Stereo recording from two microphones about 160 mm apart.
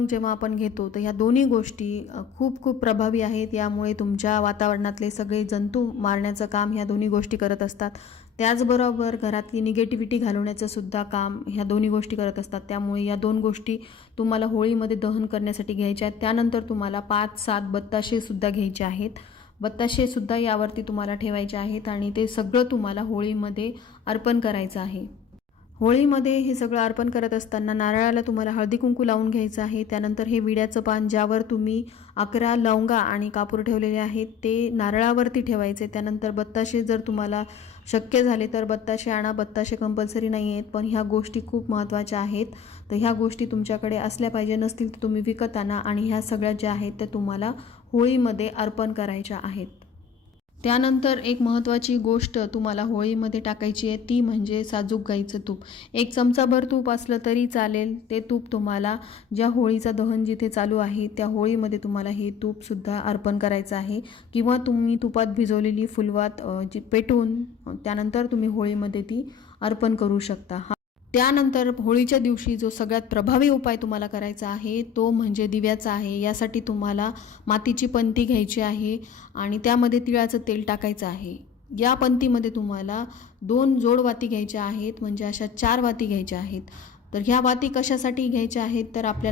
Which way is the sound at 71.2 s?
65° left (ahead or behind).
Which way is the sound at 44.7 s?
40° left (ahead or behind).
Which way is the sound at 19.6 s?
30° left (ahead or behind).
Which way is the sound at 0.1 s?
55° left (ahead or behind).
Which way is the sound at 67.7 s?
45° left (ahead or behind).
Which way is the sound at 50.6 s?
40° left (ahead or behind).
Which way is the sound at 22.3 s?
30° left (ahead or behind).